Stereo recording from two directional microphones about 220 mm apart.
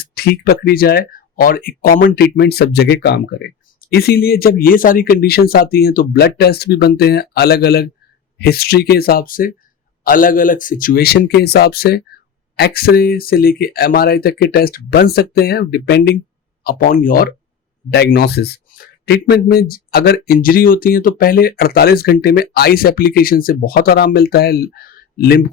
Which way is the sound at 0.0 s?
45° left (ahead or behind).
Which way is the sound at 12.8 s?
45° left (ahead or behind).